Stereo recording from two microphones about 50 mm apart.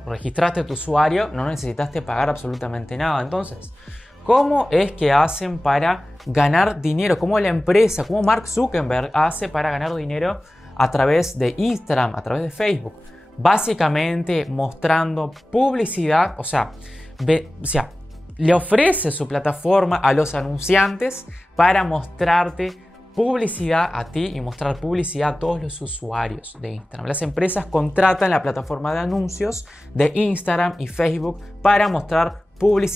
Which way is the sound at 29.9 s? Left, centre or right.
Centre.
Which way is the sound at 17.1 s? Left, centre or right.
Centre.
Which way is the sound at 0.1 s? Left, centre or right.
Centre.